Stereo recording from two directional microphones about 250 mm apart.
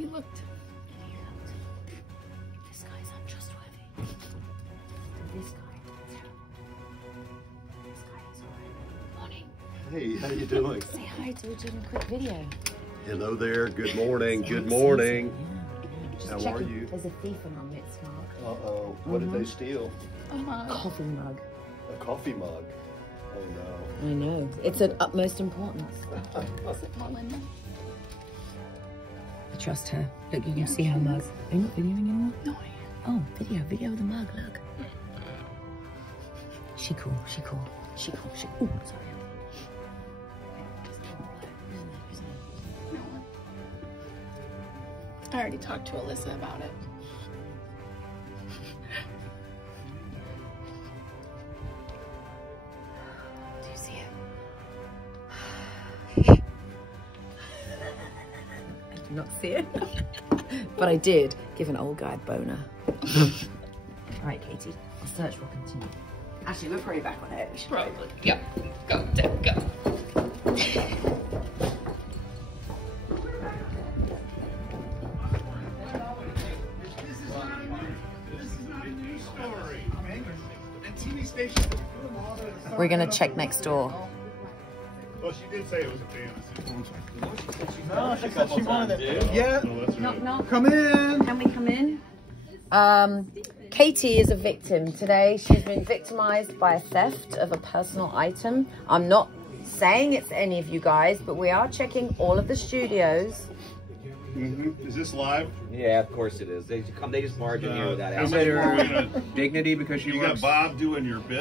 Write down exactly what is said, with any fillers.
He looked. He looked. This guy's untrustworthy. This guy is terrible. This guy is horrible. Morning. Hey, how you doing? Say hi to doing a quick video. Hello there. Good morning. Good morning. Yeah, yeah. How are you? There's a thief in our midst, Mark. Uh-oh. What mm-hmm. did they steal? A mug. Coffee mug. A coffee mug. Oh no. I know. It's of utmost importance. Is it not Linda? I trust her. Look, you can yeah. see her mug. Are you not videoing anymore? No, I am. Oh, video. Video of the mug, look. She cool. She cool. She cool. She cool. Ooh, sorry. No one. I already talked to Alyssa about it. Not see it, but I did give an old guy a boner. Right, Katie, our search will continue. Actually, we're probably back on it. We should probably. Yeah, go, go, go. We're gonna check next door. Well, she did say it was a fantasy. No, she said she wanted it. Yeah. Knock, knock. Come in. Can we come in? Um, Katie is a victim today. She's been victimized by a theft of a personal item. I'm not saying it's any of you guys, but we are checking all of the studios. Mm-hmm. Is this live? Yeah, of course it is. They come. They just barge in uh, here without. Is it her dignity because she you works? Got Bob doing your bit.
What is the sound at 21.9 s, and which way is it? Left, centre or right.
Speech, centre.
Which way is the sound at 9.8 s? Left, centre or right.
Centre.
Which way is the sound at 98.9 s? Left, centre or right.
Centre.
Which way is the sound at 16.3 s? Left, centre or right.
Centre.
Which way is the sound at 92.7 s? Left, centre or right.
Centre.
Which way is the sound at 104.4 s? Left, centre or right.
Centre.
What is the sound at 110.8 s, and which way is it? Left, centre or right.
Speech, centre.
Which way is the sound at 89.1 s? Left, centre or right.
Centre.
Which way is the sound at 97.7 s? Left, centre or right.
Left.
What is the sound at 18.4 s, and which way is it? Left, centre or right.
Speech, centre.